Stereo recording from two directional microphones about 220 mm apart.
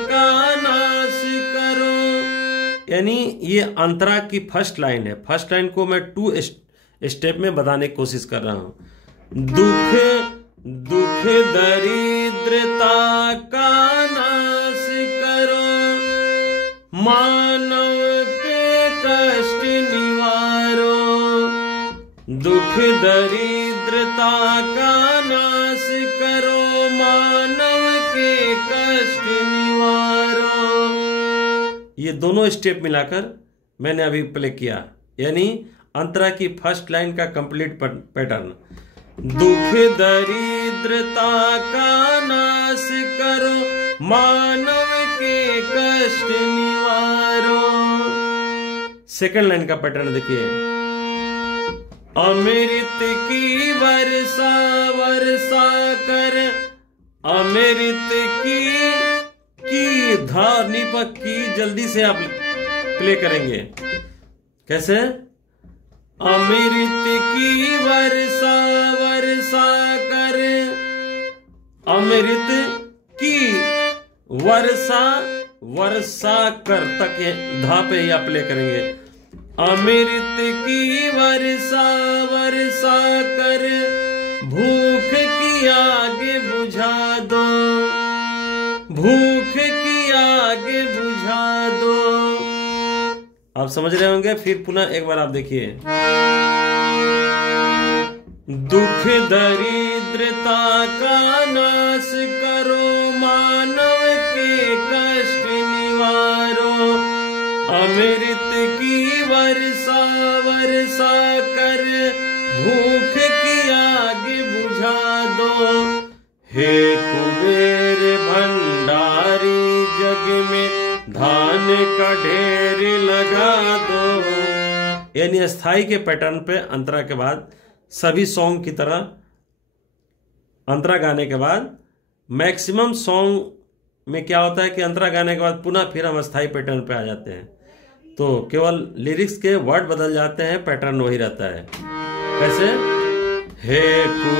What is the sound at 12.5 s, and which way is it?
Music, 50° left (ahead or behind).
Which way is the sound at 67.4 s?
50° left (ahead or behind).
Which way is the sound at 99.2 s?
50° left (ahead or behind).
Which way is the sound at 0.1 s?
50° left (ahead or behind).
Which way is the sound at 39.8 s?
50° left (ahead or behind).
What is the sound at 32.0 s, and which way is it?
Speech, 45° left (ahead or behind).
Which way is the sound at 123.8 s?
10° left (ahead or behind).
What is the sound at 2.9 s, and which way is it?
Speech, 50° left (ahead or behind).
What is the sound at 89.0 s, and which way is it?
Music, 50° left (ahead or behind).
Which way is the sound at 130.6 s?
45° left (ahead or behind).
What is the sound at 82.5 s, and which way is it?
Music, 50° left (ahead or behind).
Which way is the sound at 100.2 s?
50° left (ahead or behind).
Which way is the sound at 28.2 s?
50° left (ahead or behind).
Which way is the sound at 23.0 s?
50° left (ahead or behind).